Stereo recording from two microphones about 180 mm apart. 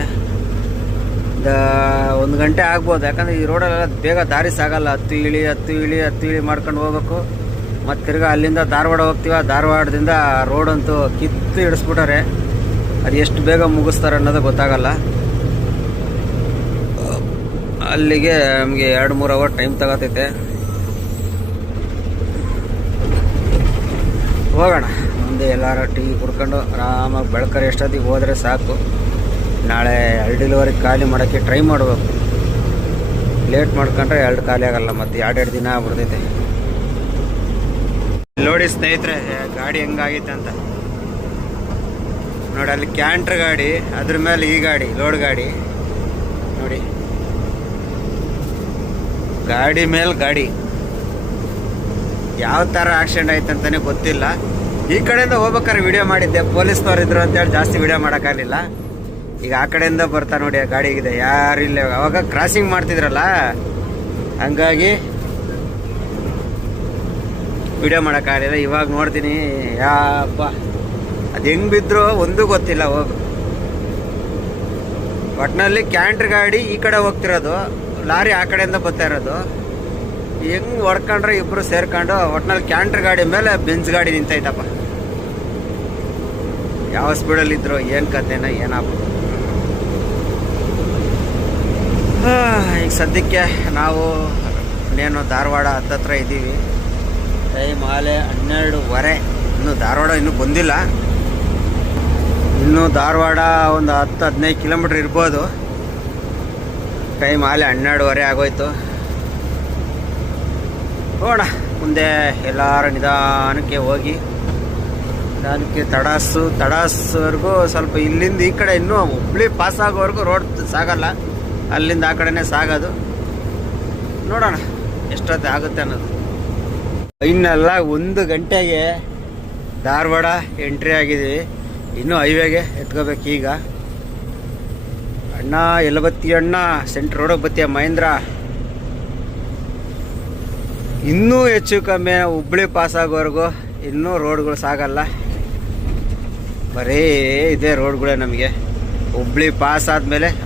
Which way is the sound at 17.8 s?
5° right (ahead or behind).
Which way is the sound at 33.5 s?
5° right (ahead or behind).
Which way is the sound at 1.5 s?
Centre (ahead or behind).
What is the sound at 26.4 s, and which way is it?
Speech, 15° right (ahead or behind).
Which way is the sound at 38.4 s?
10° right (ahead or behind).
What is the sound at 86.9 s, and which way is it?
Speech, 10° right (ahead or behind).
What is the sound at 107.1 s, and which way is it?
Speech, 15° right (ahead or behind).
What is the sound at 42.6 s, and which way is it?
Speech, 10° right (ahead or behind).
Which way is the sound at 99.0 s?
15° right (ahead or behind).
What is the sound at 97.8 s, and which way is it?
Speech, 30° right (ahead or behind).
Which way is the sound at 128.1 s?
20° right (ahead or behind).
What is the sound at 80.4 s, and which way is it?
Speech, 10° right (ahead or behind).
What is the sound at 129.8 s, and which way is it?
Speech, centre (ahead or behind).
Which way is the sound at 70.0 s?
30° right (ahead or behind).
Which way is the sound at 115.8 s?
15° right (ahead or behind).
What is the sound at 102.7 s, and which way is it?
Speech, 5° right (ahead or behind).